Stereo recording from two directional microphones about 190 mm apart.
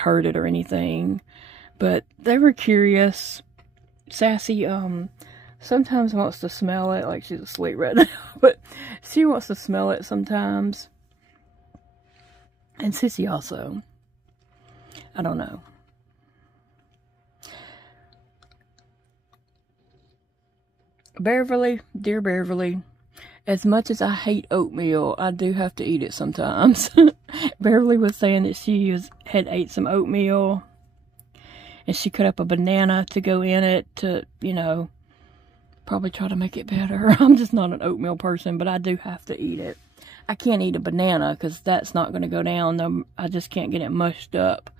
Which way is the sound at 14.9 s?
25° right (ahead or behind).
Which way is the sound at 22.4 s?
Centre (ahead or behind).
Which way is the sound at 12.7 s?
15° right (ahead or behind).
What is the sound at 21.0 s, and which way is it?
Speech, 5° left (ahead or behind).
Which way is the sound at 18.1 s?
Centre (ahead or behind).